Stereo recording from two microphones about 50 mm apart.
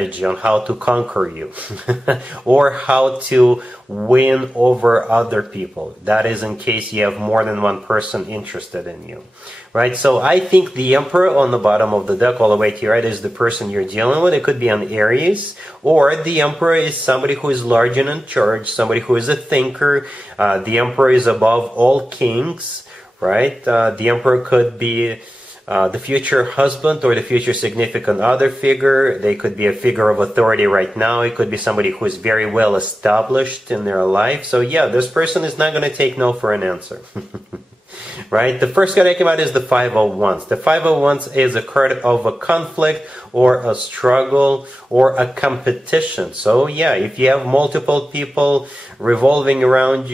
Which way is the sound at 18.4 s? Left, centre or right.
Centre.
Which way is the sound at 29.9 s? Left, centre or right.
Centre.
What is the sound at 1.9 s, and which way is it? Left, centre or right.
Speech, right.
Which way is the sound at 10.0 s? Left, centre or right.
Right.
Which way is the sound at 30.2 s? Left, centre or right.
Right.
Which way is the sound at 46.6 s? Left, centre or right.
Right.